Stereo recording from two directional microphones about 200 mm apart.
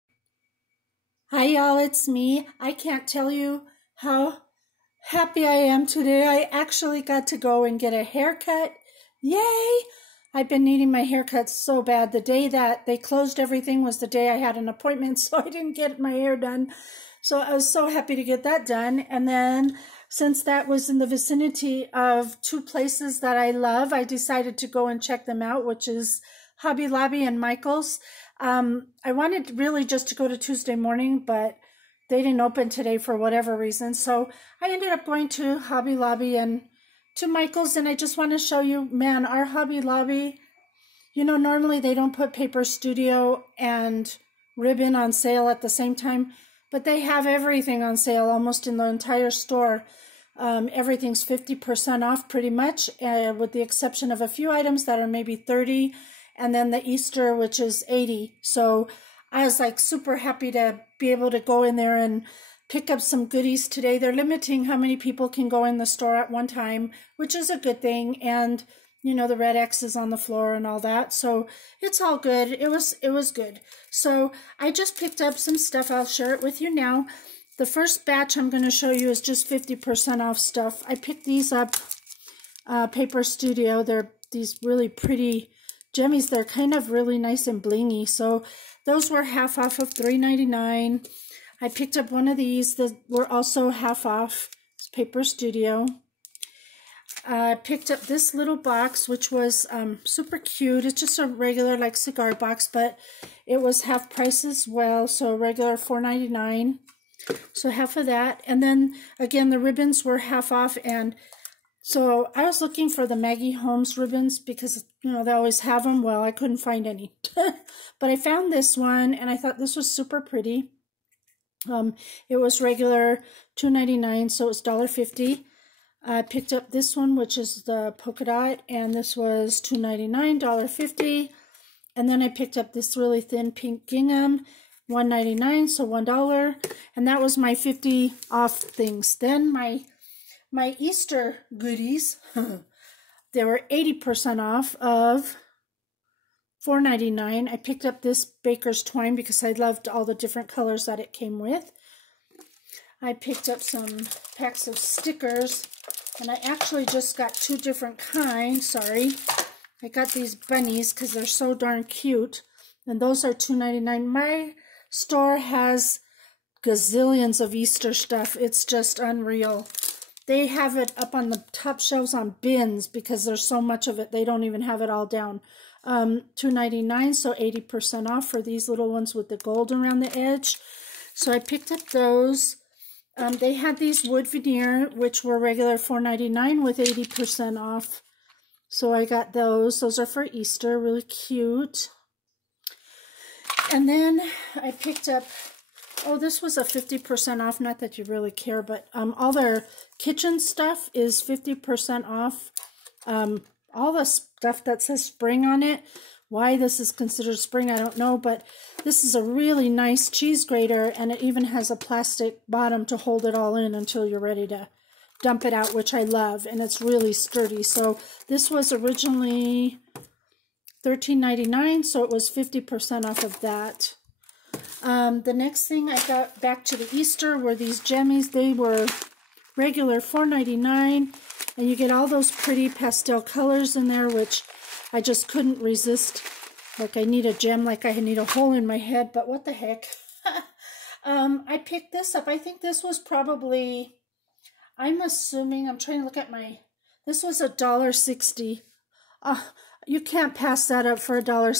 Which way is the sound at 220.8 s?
35° left (ahead or behind).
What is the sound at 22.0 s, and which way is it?
A woman's voice, centre (ahead or behind).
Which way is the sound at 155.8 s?
35° left (ahead or behind).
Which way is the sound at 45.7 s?
30° left (ahead or behind).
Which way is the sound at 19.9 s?
35° right (ahead or behind).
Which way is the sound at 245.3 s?
60° left (ahead or behind).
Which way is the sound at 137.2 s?
40° left (ahead or behind).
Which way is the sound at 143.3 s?
50° left (ahead or behind).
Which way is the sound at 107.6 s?
45° left (ahead or behind).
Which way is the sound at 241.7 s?
20° left (ahead or behind).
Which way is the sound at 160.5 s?
60° left (ahead or behind).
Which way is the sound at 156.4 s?
35° left (ahead or behind).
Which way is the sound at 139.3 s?
55° left (ahead or behind).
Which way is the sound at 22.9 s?
5° right (ahead or behind).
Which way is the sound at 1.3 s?
30° left (ahead or behind).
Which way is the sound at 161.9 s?
30° left (ahead or behind).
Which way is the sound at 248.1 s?
30° left (ahead or behind).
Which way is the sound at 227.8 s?
30° left (ahead or behind).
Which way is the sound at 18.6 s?
Centre (ahead or behind).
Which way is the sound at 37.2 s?
45° left (ahead or behind).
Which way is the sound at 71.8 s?
60° left (ahead or behind).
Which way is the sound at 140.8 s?
60° left (ahead or behind).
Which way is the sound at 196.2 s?
60° left (ahead or behind).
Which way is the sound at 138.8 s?
35° left (ahead or behind).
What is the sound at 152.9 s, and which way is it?
Speech, 55° left (ahead or behind).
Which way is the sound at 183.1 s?
60° left (ahead or behind).